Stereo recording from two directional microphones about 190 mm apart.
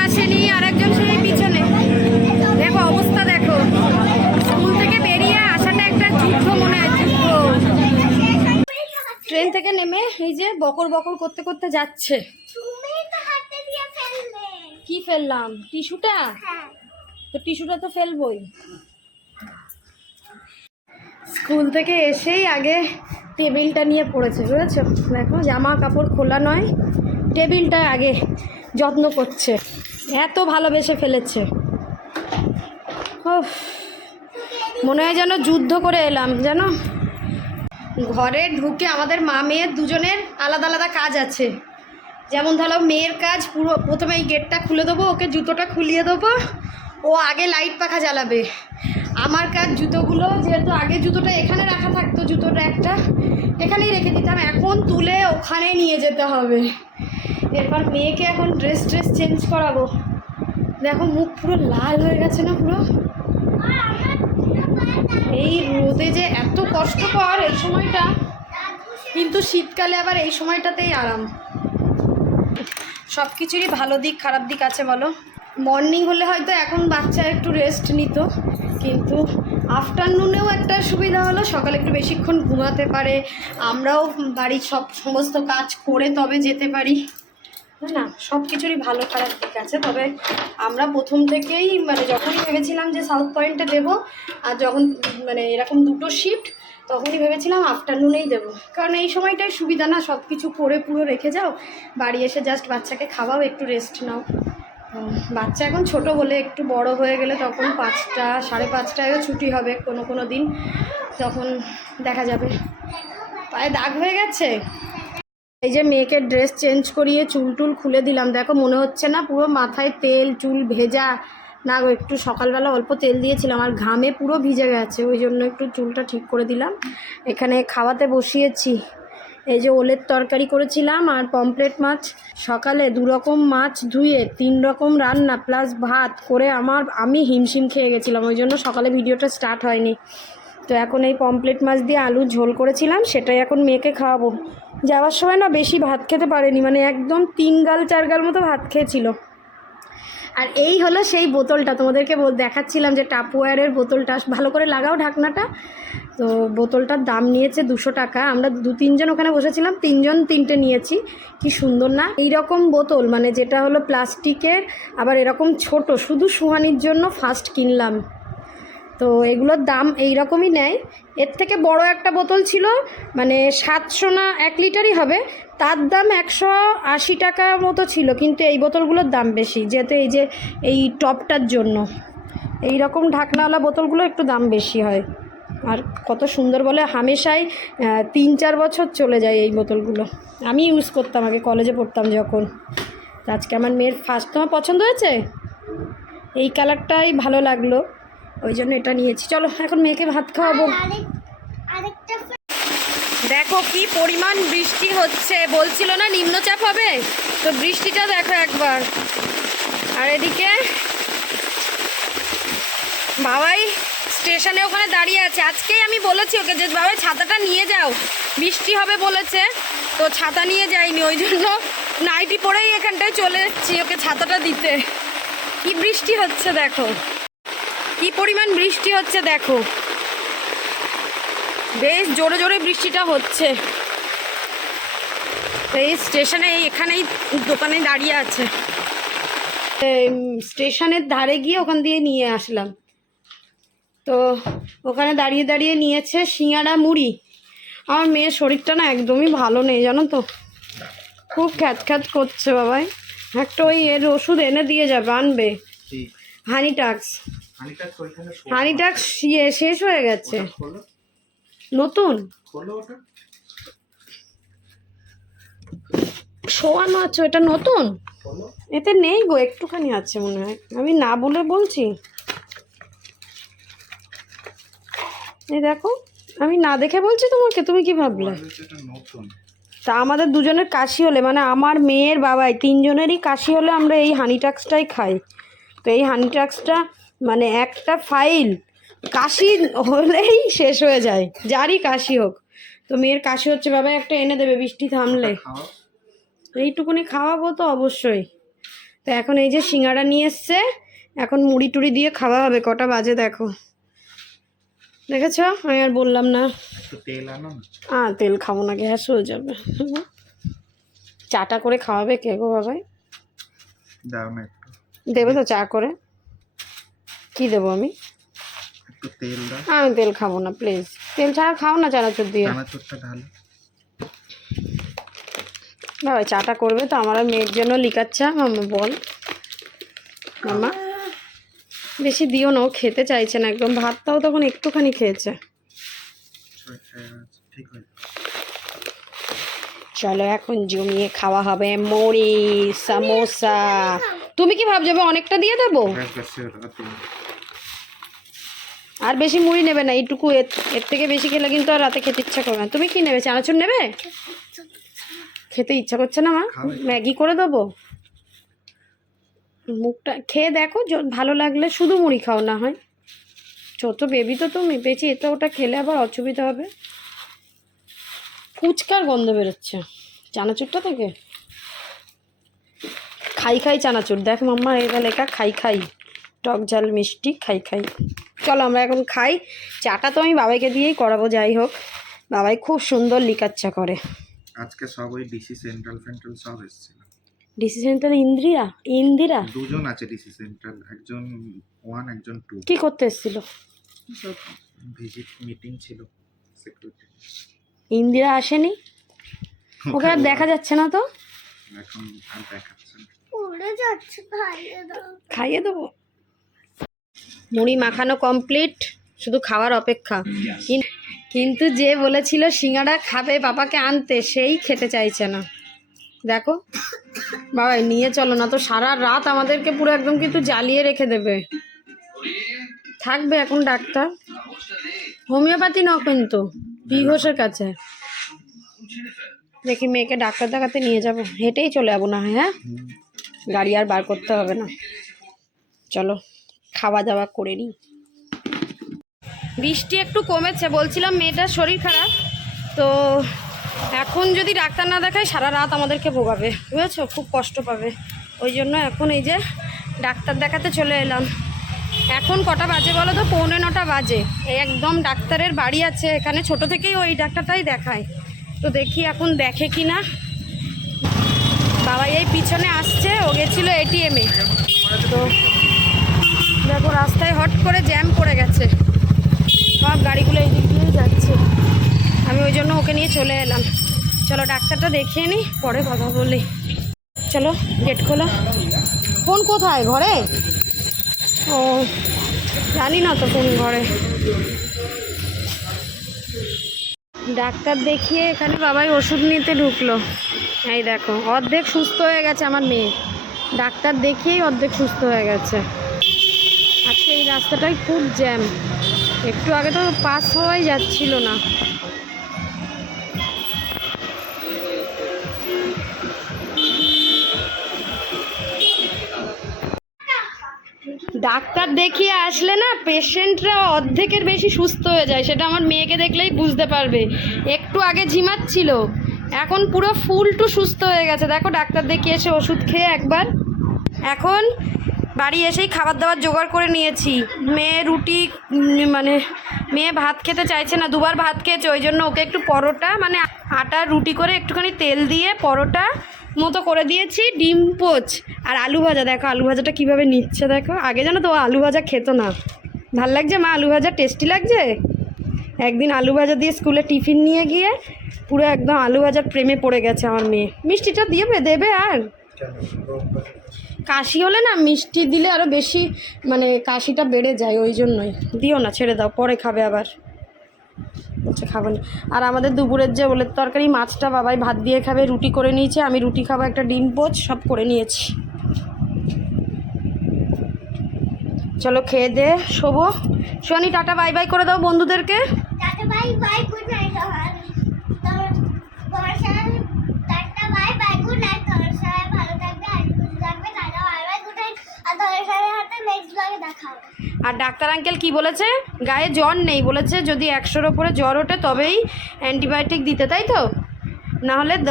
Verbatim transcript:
আসেনি, আর একজন সেই পিছনে। দেখো অবস্থা দেখো, স্কুল থেকে বেরিয়ে আসাটা একটা যুদ্ধ মনে হয়, যুদ্ধ। ট্রেন থেকে নেমে এই যে বকর বকর করতে করতে যাচ্ছে। কি ফেললাম? টিস্যুটা? তো টিস্যুটা তো ফেলবই। স্কুল থেকে এসেই আগে টেবিলটা নিয়ে পড়েছে, বুঝেছো? দেখো জামা কাপড় খোলা নয়, টেবিলটা আগে যত্ন করছে, এত ভালোবেসে ফেলেছে। ও মনে হয় যেন যুদ্ধ করে এলাম, জানো। ঘরে ঢুকে আমাদের মা মেয়ের দুজনের আলাদা আলাদা কাজ আছে। যেমন ধরো মেয়ের কাজ, পুরো প্রথমে এই গেটটা খুলে দেবো, ওকে জুতোটা খুলিয়ে দেবো, ও আগে লাইট পাখা জ্বালাবে। আমার কাজ জুতোগুলো, যেহেতু আগে জুতোটা এখানে রাখা থাকতো, জুতোটা একটা এখানেই রেখে দিতাম, এখন তুলে ওখানে নিয়ে যেতে হবে। এরপর মেয়েকে এখন ড্রেস ড্রেস চেঞ্জ করাবো। দেখো মুখ পুরো লাল হয়ে গেছে না পুরো। এই রোদে যে এত কষ্টকর এই সময়টা, কিন্তু শীতকালে আবার এই সময়টাতেই আরাম। সব কিছুরই ভালো দিক খারাপ দিক আছে বলো। মর্নিং হলে হয়তো এখন বাচ্চা একটু রেস্ট নিত, কিন্তু আফটারনুনেও একটা সুবিধা হলো, সকালে একটু বেশিক্ষণ ঘুমাতে পারে, আমরাও বাড়ির সব সমস্ত কাজ করে তবে যেতে পারি, না। সব কিছুরই ভালো খারাপ দিক আছে। তবে আমরা প্রথম থেকেই মানে যখনই ভেবেছিলাম যে সাউথ পয়েন্টে দেবো, আর যখন মানে এরকম দুটো শিফট, তখনই ভেবেছিলাম আফটারনুনেই দেবো, কারণ এই সময়টাই সুবিধা না, সব কিছু করে পুরো রেখে যাও, বাড়ি এসে জাস্ট বাচ্চাকে খাওয়াও, একটু রেস্ট নাও। বাচ্চা এখন ছোট বলে, একটু বড় হয়ে গেলে তখন পাঁচটা সাড়ে পাঁচটায়ও ছুটি হবে কোনো কোনো দিন, তখন দেখা যাবে। পায়ে দাগ হয়ে গেছে। এই যে মেয়েকে ড্রেস চেঞ্জ করিয়ে চুল টুল খুলে দিলাম। দেখো মনে হচ্ছে না পুরো মাথায় তেল, চুল ভেজা না, একটু সকালবেলা অল্প তেল দিয়েছিলাম, আর ঘামে পুরো ভিজে গেছে, ওই জন্য একটু চুলটা ঠিক করে দিলাম। এখানে খাওয়াতে বসিয়েছি, এই যে ওলের তরকারি করেছিলাম আর পমফ্রেট মাছ। সকালে দু রকম মাছ ধুয়ে তিন রকম রান্না প্লাস ভাত করে আমার আমি হিমশিম খেয়ে গেছিলাম, ওই জন্য সকালে ভিডিওটা স্টার্ট হয়নি। তো এখন এই পমফ্রেট মাছ দিয়ে আলু ঝোল করেছিলাম, সেটাই এখন মেয়েকে খাওয়াবো। যাওয়ার সময় না বেশি ভাত খেতে পারেনি, মানে একদম তিন গাল চার গাল মতো ভাত খেয়েছিল। আর এই হলো সেই বোতলটা, তোমাদেরকে দেখাচ্ছিলাম যে টাপওয়্যারের বোতলটা, ভালো করে লাগাও ঢাকনাটা। তো বোতলটার দাম নিয়েছে দুশো টাকা। আমরা দু তিনজন ওখানে বসেছিলাম, তিনজন তিনটে নিয়েছি। কি সুন্দর না এই রকম বোতল, মানে যেটা হলো প্লাস্টিকের, আবার এরকম ছোট, শুধু সুহানির জন্য ফার্স্ট কিনলাম। তো এগুলোর দাম এই রকমই নেয়। এর থেকে বড় একটা বোতল ছিল, মানে সাতশো না এক লিটারই হবে, তার দাম একশো আশি টাকা মতো ছিল, কিন্তু এই বোতলগুলোর দাম বেশি, যেহেতু এই যে এই টপটার জন্য এই রকম ঢাকনাওয়ালা বোতলগুলো একটু দাম বেশি হয়। আর কত সুন্দর বলে, হামেশাই তিন চার বছর চলে যায় এই বোতলগুলো। আমি ইউজ করতাম আগে কলেজে পড়তাম যখন। আজকে আমার মেয়ের ফার্স্ট, তোমার পছন্দ হয়েছে? এই কালারটাই ভালো লাগলো, ওই জন্য এটা নিয়েছি। চলো এখন মেয়েকে ভাত খাওয়াবো। দেখো কি পরিমাণ বৃষ্টি হচ্ছে, বলছিল না নিম্নচাপ হবে, তো বৃষ্টিটা দেখো একবার। আর এদিকে বাবাই স্টেশনে ওখানে দাঁড়িয়ে আছে। আজকেই আমি বলেছি ওকে যে বাবাই ছাতাটা নিয়ে যাও, বৃষ্টি হবে বলেছে, তো ছাতা নিয়ে যাইনি, ওই জন্য নাইটি পরেই এখানটায় চলে এসেছি ওকে ছাতাটা দিতে। কি বৃষ্টি হচ্ছে দেখো, কি পরিমাণ বৃষ্টি হচ্ছে দেখো, বেশ জোরে জোরে বৃষ্টিটা হচ্ছে। এই স্টেশনে এখানেই দোকানে দাঁড়িয়ে আছে, স্টেশনের ধারে গিয়ে ওখান দিয়ে নিয়ে আসলাম। তো ওখানে দাঁড়িয়ে দাঁড়িয়ে নিয়েছে সিঙ্গাড়া মুড়ি। আমার মেয়ের শরীরটা না একদমই ভালো নেই জানো তো, খুব খ্যাত খ্যাত করছে। বাবাই একটা ওই এর ওষুধ এনে দিয়ে যাবে, আনবে হানিটাক্স। হানিটাক্স ইয়ে শেষ হয়ে গেছে, নতুন শোয়ানো আছে, এটা নতুন, এতে নেই গো, একটুখানি আছে মনে হয়, আমি না বলে বলছি। এই দেখো, আমি না দেখে বলছি তোমাকে, তুমি কি ভাবলে? তা আমাদের দুজনের কাশি হলে, মানে আমার মেয়ের বাবাই তিনজনেরই কাশি হলে আমরা এই হানিটাক্সটাই খাই। তো এই হানিটাক্সটা মানে একটা ফাইল কাশি হলেই শেষ হয়ে যায়, যারই কাশি হোক। তো মেয়ের কাশি হচ্ছে, বাবাই একটা এনে দেবে বৃষ্টি থামলে। এইটুকুনি খাওয়াবো তো অবশ্যই। তো এখন এই যে সিঙ্গাড়া নিয়ে এসছে, এখন মুড়ি টুড়ি দিয়ে খাওয়া হবে। কটা বাজে দেখো, দেখেছ, আমি আর বললাম না। তেল আনো না। হ্যাঁ, তেল খাবো না, গ্যাস হয়ে যাবে। চাটা করে খাওয়াবে কে গো বাবাই? দাও না একটু। দেবে তো চা করে? কি দেবো আমি? একটু তেল দাও। আমি তেল খাবো না প্লিজ। তেল ছাড়া খাও না চানাচুর দিয়ে। চানাচুরটা ঢালো। বাবা চাটা করবে তো আমার মেয়ের জন্য লিকার চা। মামা বল। মামা বেশি দিও না, ও খেতে চাইছে না একদম। ভাতটাও তখন একটুখানি খেয়েছে। চলো এখন জমিয়ে খাওয়া হবে মুড়ি সামোসা। তুমি কি ভাবছো অনেকটা দিয়ে দেবো? আর বেশি মুড়ি নেবে না, এইটুকু। এর থেকে বেশি খেলে কিন্তু আর রাতে খেতে ইচ্ছা করবে না। তুমি কি নেবে? চানাচুর নেবে? খেতে ইচ্ছা করছে না মা? ম্যাগি করে দেবো? মুখটা খেয়ে দেখো, ভালো লাগলে শুধু মুড়ি খাও, না হয় ছোট বেবি তো তুমি, বেশি এটা ওটা খেলে আবার অসুবিধা হবে। ফুচকার গন্ধ বেরোচ্ছে চানাচুরটা থেকে। খাই খাই চানাচুর। দেখ মাম্মা এটা লেখা খাই খাই, টক ঝাল মিষ্টি খাই খাই। চলো আমরা এখন খাই। চাটা তো আমি বাবাইকে দিয়েই করাবো, যাই হোক বাবাই খুব সুন্দর লিকার চা করে। আজকে সব ওই ডিসি সেন্ট্রাল সেন্ট্রাল সব এসেছিল। ডিসি সেন্ট্রাল ইন্দিরা ইন্দিরা দুজন আছে ডিসি সেন্ট্রাল, একজন ওয়ান একজন টু। কি করতে এসেছিল? সব ভিজিট মিটিং ছিল সিকিউরিটি। ইন্দিরা আসেনি? ওকে আর দেখা যাচ্ছে না তো এখন। আর দেখাচ্ছে না, উড়ে যাচ্ছে। খাইয়ে দাও। খাইয়ে দেবো। মুড়ি মাখানো কমপ্লিট, শুধু খাওয়ার অপেক্ষা। কিন্তু যে বলেছিল সিঙ্গাড়া খাবে বাবাকে আনতে, সেই খেতে চাইছে না। দেখো বাবা নিয়ে চলো না তো সারা রাত আমাদেরকে পুরো একদম কিন্তু জ্বালিয়ে রেখে দেবে। থাকবে এখন ডাক্তার, হোমিওপ্যাথি ন কিন্তু বি ঘোষের কাছে। দেখি মেয়েকে ডাক্তার দেখাতে নিয়ে যাব, হেঁটেই চলে যাবো না। হ্যাঁ, গাড়ি আর বার করতে হবে না। চলো খাওয়া দাওয়া করে নিই। বৃষ্টি একটু কমেছে, বলছিলাম মেয়েটার শরীর খারাপ তো এখন যদি ডাক্তার না দেখায় সারা রাত আমাদেরকে ভোগাবে, বুঝেছো? খুব কষ্ট পাবে। ওই জন্য এখন এই যে ডাক্তার দেখাতে চলে এলাম। এখন কটা বাজে বলো তো? পৌনে নটা বাজে। একদম ডাক্তারের বাড়ি আছে এখানে, ছোট থেকেই ওই ডাক্তারটাই দেখায়। তো দেখি এখন দেখে কি না। বাবা এই পিছনে আসছে, ও গেছিলো এটিএমে। তো দেখো রাস্তায় হট করে জ্যাম পড়ে গেছে, সব গাড়িগুলো এই দিক দিয়েই যাচ্ছে। আমি ওই জন্য ওকে নিয়ে চলে এলাম। চলো ডাক্তারটা দেখিয়ে নিই, পরে কথা বলি। চলো গেট খোলো। ফোন কোথায়? ঘরে? ও জানি না তো ফোন ঘরে। ডাক্তার দেখিয়ে এখানে বাবাই ওষুধ নিতে ঢুকলো। এই দেখো অর্ধেক সুস্থ হয়ে গেছে আমার মেয়ে, ডাক্তার দেখিয়েই অর্ধেক সুস্থ হয়ে গেছে। আজকে এই রাস্তাটাই খুব জ্যাম, একটু আগে তো পাস হওয়াই যাচ্ছিল না। ডাক্তার দেখিয়ে আসলে না পেশেন্টরা অর্ধেকের বেশি সুস্থ হয়ে যায়, সেটা আমার মেয়েকে দেখলেই বুঝতে পারবে। একটু আগে ঝিমাচ্ছিল, এখন পুরো ফুল টু সুস্থ হয়ে গেছে। দেখো ডাক্তার দেখিয়ে এসে ওষুধ খেয়ে একবার, এখন বাড়ি এসেই খাবার দাবার জোগাড় করে নিয়েছি। মেয়ে রুটি মানে মেয়ে ভাত খেতে চাইছে না, দুবার ভাত খেয়েছে, ওই জন্য ওকে একটু পরোটা মানে আটার রুটি করে একটুখানি তেল দিয়ে পরোটা মতো করে দিয়েছি, ডিম পোচ আর আলু ভাজা। দেখো আলু ভাজাটা কীভাবে নিচ্ছে দেখো। আগে জানো তো ও আলু ভাজা খেত না। ভাল লাগছে মা আলু ভাজা? টেস্টি লাগছে? একদিন আলু ভাজা দিয়ে স্কুলে টিফিন নিয়ে গিয়ে পুরো একদম আলু ভাজার প্রেমে পড়ে গেছে আমার মেয়ে। মিষ্টিটা দিবে দেবে আর কাশি হলে না মিষ্টি দিলে আরও বেশি মানে কাশিটা বেড়ে যায়, ওই জন্যই দিও না, ছেড়ে দাও, পরে খাবে আবার। বলছে খাবো না। আর আমাদের দুপুরের যে ওলের তরকারি মাছটা বাবাই ভাত দিয়ে খাবে, রুটি করে নিয়েছে, আমি রুটি খাবো, একটা ডিম পোচ সব করে নিয়েছি। চলো খেয়ে দে শোবো। সোনি টাটা বাই বাই করে দাও বন্ধুদেরকে। Tata bye bye good night. Tata bye bye good night. সবাই ভালো থাকবে আর সুস্থ থাকবে। Tata bye bye good night. আর তোমাদের সাথে নেক্সট ব্লগে দেখা হবে। আর ডাক্তার আঙ্কেল কি বলেছে? গায়ে জ্বর নেই, বলেছে যদি একশোর ওপরে জ্বর ওঠে তবেই অ্যান্টিবায়োটিক দিতে, তাই তো? নাহলে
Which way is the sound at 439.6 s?
5° left (ahead or behind).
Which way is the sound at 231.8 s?
10° right (ahead or behind).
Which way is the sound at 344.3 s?
40° left (ahead or behind).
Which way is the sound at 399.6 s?
5° left (ahead or behind).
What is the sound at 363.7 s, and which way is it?
Speech, 10° left (ahead or behind).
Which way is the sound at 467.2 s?
10° right (ahead or behind).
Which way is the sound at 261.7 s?
10° left (ahead or behind).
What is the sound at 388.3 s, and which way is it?
Speech, 90° left.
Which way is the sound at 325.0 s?
30° left (ahead or behind).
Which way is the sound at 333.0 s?
5° left (ahead or behind).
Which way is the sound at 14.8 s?
25° left (ahead or behind).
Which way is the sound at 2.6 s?
10° right (ahead or behind).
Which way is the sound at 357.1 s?
10° left (ahead or behind).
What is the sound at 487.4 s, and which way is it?
Speech, 10° right (ahead or behind).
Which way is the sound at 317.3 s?
10° right (ahead or behind).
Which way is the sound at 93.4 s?
10° right (ahead or behind).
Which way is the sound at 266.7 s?
20° right (ahead or behind).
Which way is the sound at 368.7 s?
20° left (ahead or behind).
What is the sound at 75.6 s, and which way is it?
Speech, 15° right (ahead or behind).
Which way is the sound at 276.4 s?
10° left (ahead or behind).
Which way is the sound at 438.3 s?
30° left (ahead or behind).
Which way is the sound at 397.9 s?
Centre (ahead or behind).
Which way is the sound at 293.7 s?
25° left (ahead or behind).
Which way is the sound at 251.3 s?
5° left (ahead or behind).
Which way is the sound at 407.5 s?
5° left (ahead or behind).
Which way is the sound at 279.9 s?
10° left (ahead or behind).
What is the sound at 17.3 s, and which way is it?
A woman's voice, 30° left (ahead or behind).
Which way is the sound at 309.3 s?
30° left (ahead or behind).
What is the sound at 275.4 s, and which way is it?
Speech, centre (ahead or behind).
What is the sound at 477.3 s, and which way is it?
Speech, 5° right (ahead or behind).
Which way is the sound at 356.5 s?
25° left (ahead or behind).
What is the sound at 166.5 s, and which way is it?
A woman's voice, 15° left (ahead or behind).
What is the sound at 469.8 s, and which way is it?
Speech, 10° right (ahead or behind).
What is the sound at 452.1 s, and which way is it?
Speech, centre (ahead or behind).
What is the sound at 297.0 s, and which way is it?
A woman's voice, 15° left (ahead or behind).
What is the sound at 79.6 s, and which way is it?
Speech, 5° right (ahead or behind).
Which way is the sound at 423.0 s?
15° left (ahead or behind).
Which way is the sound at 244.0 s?
15° left (ahead or behind).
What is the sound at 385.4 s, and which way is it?
Speech, 5° left (ahead or behind).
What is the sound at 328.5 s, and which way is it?
Speech, 15° left (ahead or behind).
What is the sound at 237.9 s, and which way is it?
Speech, 5° right (ahead or behind).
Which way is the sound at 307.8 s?
10° left (ahead or behind).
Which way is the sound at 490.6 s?
10° right (ahead or behind).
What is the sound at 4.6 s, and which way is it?
Vehicle, 10° right (ahead or behind).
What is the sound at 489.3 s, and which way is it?
Speech, 10° right (ahead or behind).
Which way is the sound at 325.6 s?
25° left (ahead or behind).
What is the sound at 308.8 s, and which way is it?
A woman's voice, 25° left (ahead or behind).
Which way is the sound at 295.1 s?
15° left (ahead or behind).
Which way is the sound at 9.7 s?
25° left (ahead or behind).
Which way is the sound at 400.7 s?
5° left (ahead or behind).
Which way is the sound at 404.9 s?
10° left (ahead or behind).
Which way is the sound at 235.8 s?
5° right (ahead or behind).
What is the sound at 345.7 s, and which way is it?
Speech, 5° right (ahead or behind).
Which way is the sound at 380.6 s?
10° left (ahead or behind).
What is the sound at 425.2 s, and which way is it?
A woman's voice, 20° left (ahead or behind).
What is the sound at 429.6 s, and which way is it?
Speech, 5° left (ahead or behind).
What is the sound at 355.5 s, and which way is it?
Speech, 15° left (ahead or behind).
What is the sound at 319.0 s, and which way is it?
Speech, centre (ahead or behind).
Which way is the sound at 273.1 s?
5° left (ahead or behind).